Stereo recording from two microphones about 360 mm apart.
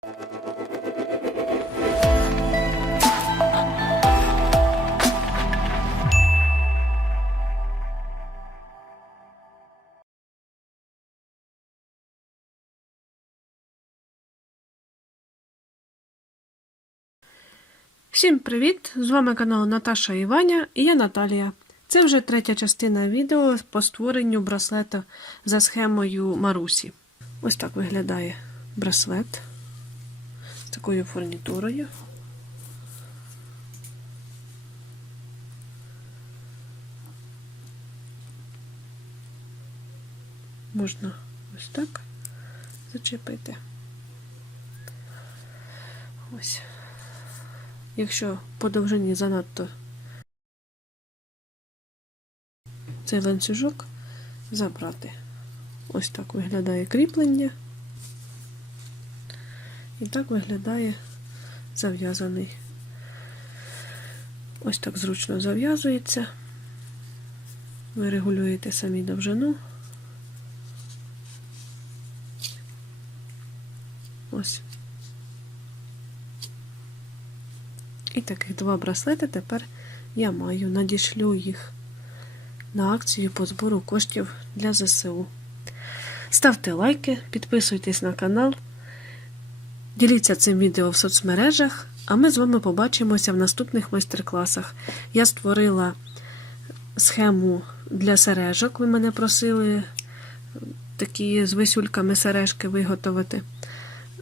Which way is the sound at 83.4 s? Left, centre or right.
Centre.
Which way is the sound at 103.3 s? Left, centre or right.
Centre.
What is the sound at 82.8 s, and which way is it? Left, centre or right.
Speech, centre.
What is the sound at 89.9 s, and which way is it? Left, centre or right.
Speech, centre.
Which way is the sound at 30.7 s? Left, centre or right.
Centre.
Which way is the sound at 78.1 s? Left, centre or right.
Centre.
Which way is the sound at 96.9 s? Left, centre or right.
Centre.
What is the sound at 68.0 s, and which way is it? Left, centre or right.
Speech, centre.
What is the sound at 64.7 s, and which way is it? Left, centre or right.
Speech, centre.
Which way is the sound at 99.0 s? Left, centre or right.
Centre.